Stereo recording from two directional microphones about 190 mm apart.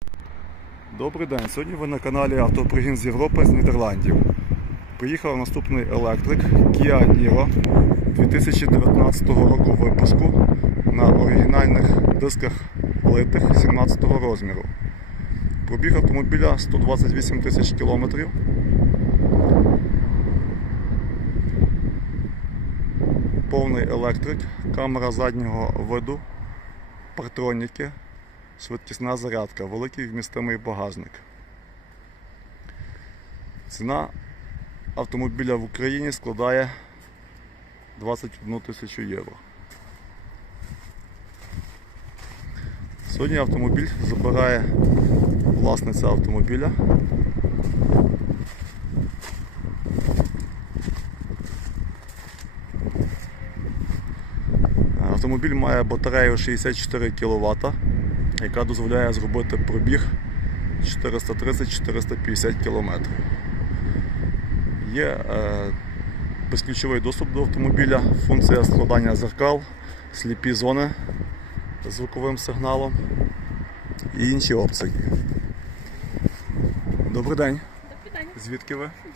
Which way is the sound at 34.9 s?
Centre (ahead or behind).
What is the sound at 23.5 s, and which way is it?
Speech, centre (ahead or behind).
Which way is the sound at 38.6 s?
5° left (ahead or behind).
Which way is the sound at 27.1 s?
Centre (ahead or behind).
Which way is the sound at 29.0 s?
5° right (ahead or behind).